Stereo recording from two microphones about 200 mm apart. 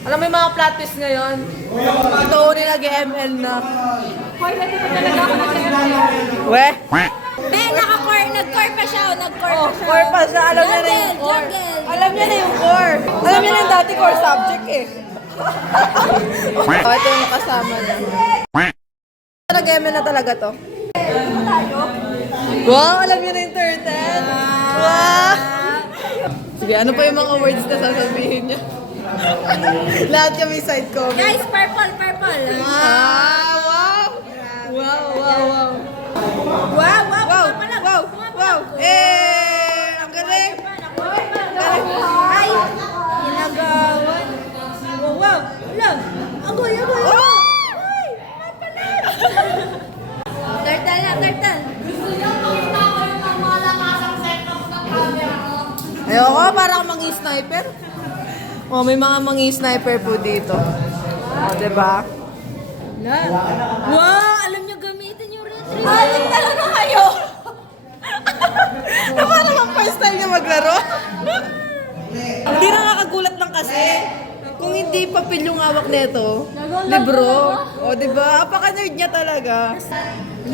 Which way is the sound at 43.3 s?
60° left (ahead or behind).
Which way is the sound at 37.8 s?
45° left (ahead or behind).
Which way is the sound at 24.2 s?
65° left (ahead or behind).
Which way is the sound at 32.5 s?
65° left (ahead or behind).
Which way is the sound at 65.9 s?
10° left (ahead or behind).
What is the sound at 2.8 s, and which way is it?
Speech, 5° right (ahead or behind).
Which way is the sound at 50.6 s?
45° left (ahead or behind).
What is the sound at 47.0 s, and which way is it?
Crowd, 45° left (ahead or behind).